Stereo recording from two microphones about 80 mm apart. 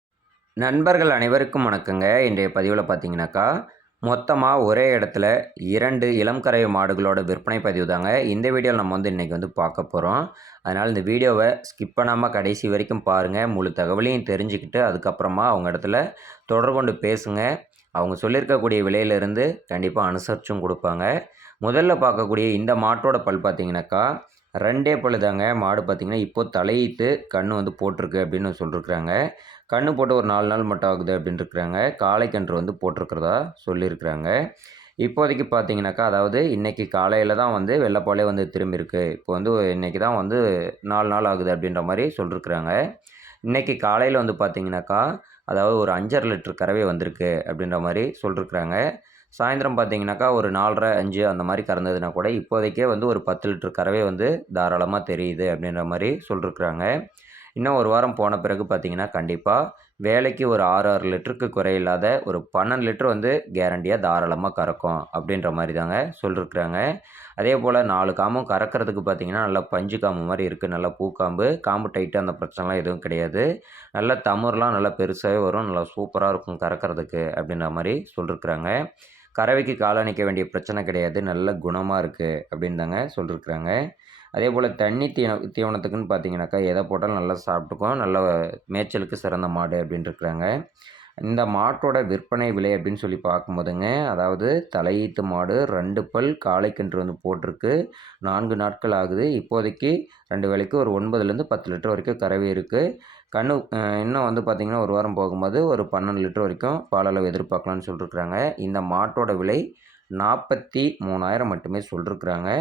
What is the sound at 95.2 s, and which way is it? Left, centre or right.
Speech, right.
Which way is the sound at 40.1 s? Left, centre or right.
Right.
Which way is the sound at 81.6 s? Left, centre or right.
Right.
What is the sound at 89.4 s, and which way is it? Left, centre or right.
Speech, right.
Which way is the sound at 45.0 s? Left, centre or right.
Right.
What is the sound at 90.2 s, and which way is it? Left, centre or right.
Speech, right.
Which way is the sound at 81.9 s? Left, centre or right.
Right.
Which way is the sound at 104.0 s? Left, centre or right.
Right.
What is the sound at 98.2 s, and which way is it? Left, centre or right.
Speech, right.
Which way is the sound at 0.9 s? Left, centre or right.
Right.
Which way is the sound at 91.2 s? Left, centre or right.
Right.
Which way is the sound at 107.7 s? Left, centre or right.
Right.